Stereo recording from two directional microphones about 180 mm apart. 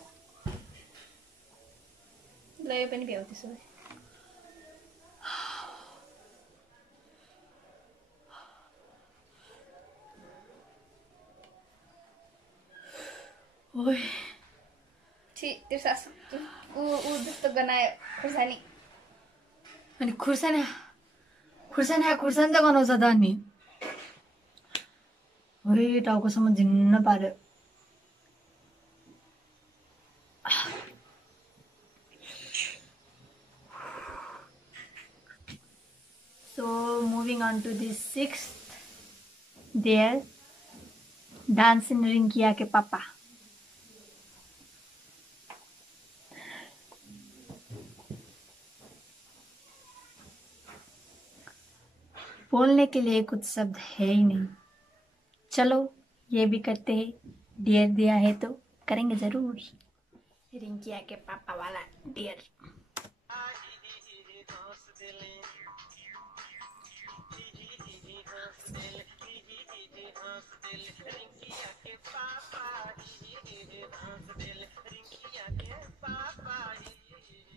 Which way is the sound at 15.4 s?
55° right (ahead or behind).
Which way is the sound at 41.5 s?
Centre (ahead or behind).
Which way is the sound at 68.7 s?
30° right (ahead or behind).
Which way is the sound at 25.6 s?
Centre (ahead or behind).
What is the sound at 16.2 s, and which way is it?
Speech, centre (ahead or behind).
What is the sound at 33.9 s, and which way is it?
Wheeze, 5° left (ahead or behind).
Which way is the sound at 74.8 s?
30° right (ahead or behind).